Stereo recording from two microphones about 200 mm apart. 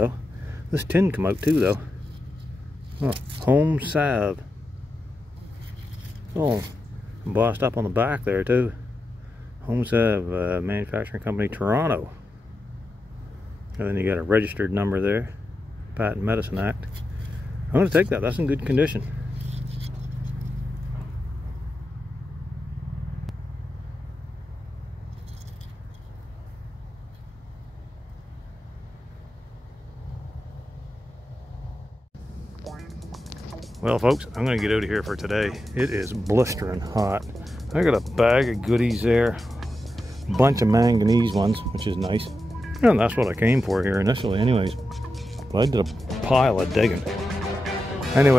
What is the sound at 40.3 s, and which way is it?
Speech, 15° right (ahead or behind).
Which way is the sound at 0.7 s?
10° right (ahead or behind).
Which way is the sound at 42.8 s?
5° right (ahead or behind).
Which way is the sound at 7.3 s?
10° right (ahead or behind).